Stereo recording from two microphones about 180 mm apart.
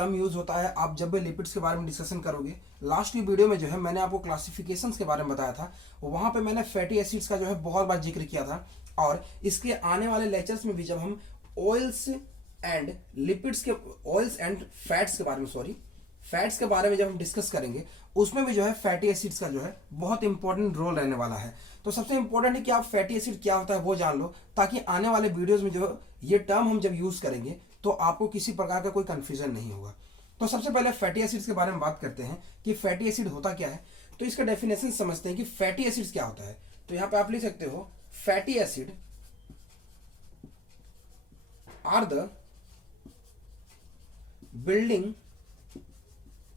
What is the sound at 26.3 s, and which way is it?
Speech, 35° right (ahead or behind).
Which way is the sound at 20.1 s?
5° right (ahead or behind).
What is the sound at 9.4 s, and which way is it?
Speech, 35° right (ahead or behind).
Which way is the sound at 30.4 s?
30° right (ahead or behind).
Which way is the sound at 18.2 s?
25° right (ahead or behind).